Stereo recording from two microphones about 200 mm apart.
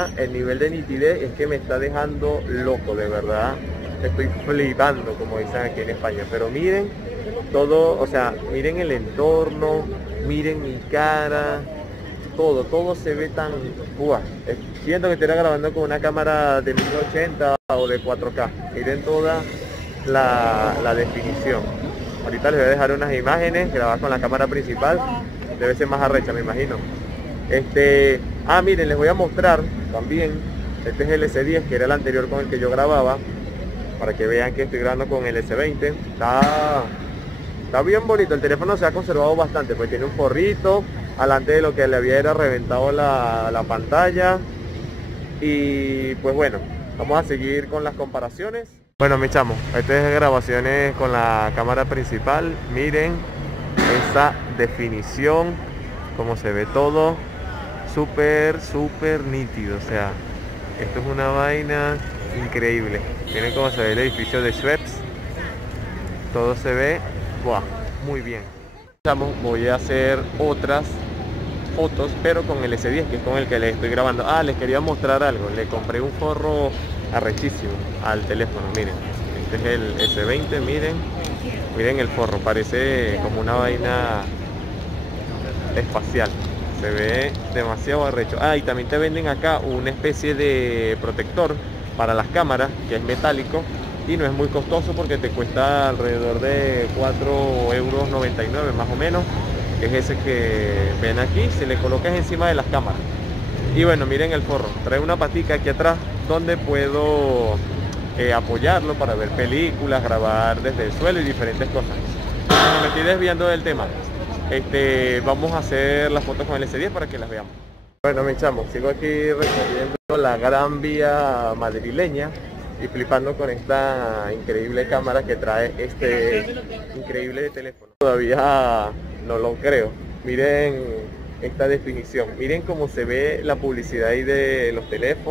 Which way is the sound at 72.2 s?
Centre (ahead or behind).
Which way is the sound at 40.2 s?
5° right (ahead or behind).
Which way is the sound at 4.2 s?
5° right (ahead or behind).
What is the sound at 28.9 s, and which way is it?
A man's voice, centre (ahead or behind).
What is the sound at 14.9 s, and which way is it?
Speech, 15° right (ahead or behind).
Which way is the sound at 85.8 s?
Centre (ahead or behind).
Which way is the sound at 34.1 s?
Centre (ahead or behind).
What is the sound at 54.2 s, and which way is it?
Speech, 5° right (ahead or behind).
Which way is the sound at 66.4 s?
Centre (ahead or behind).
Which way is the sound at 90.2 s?
Centre (ahead or behind).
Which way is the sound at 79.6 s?
Centre (ahead or behind).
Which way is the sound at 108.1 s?
Centre (ahead or behind).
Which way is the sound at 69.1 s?
Centre (ahead or behind).